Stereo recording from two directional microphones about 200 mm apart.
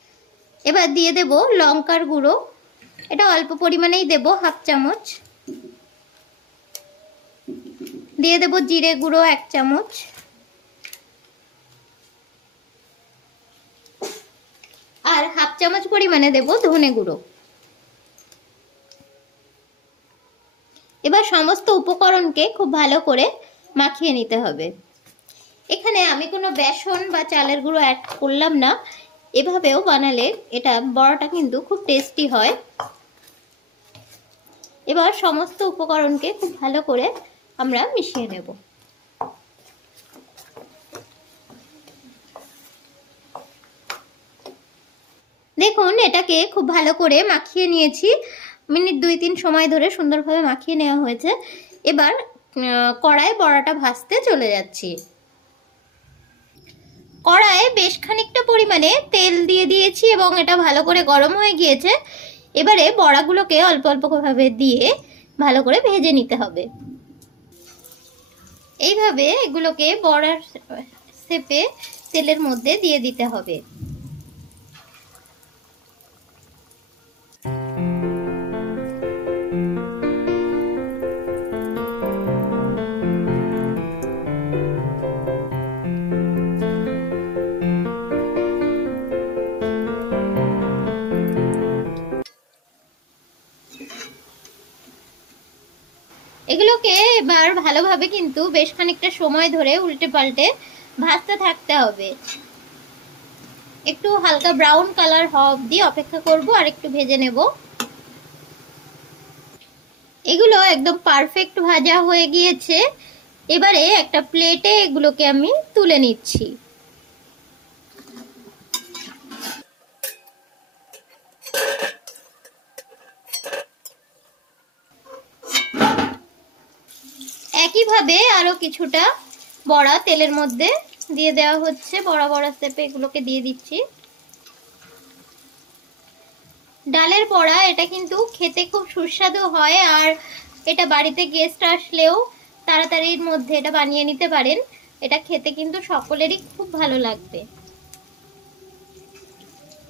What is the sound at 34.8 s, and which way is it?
A woman's voice, 35° left (ahead or behind).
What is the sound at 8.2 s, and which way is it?
A woman's voice, 50° left (ahead or behind).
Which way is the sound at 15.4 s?
50° left (ahead or behind).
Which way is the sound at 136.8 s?
50° right (ahead or behind).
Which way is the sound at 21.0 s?
40° left (ahead or behind).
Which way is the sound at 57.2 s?
35° right (ahead or behind).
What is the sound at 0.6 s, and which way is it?
A woman's voice, 50° left (ahead or behind).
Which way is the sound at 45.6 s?
35° left (ahead or behind).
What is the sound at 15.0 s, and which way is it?
Child singing, 30° left (ahead or behind).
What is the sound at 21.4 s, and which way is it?
A woman's voice, 35° left (ahead or behind).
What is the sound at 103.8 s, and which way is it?
A woman's voice, 40° right (ahead or behind).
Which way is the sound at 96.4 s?
40° right (ahead or behind).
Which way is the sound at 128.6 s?
45° right (ahead or behind).